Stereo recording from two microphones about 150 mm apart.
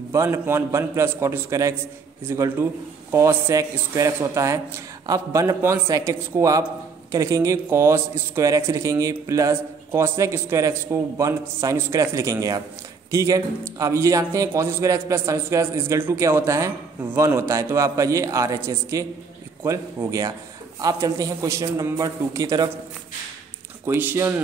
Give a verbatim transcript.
One upon one plus cot square x is equal to cos sec square x होता है। अब one upon sec x को आप क्या लिखेंगे, कॉस स्क्वायर एक्स लिखेंगे, plus cos sec square x को वन साइन स्क्वायर एक्स लिखेंगे आप, ठीक है। अब ये जानते हैं cos square x plus sine square x is equal to क्या होता है, वन होता है। तो आपका ये आर एच एस के इक्वल हो गया। आप चलते हैं क्वेश्चन नंबर टू की तरफ। क्वेश्चन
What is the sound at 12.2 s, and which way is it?
Speech, 25° right (ahead or behind).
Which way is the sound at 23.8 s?
15° right (ahead or behind).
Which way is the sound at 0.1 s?
20° right (ahead or behind).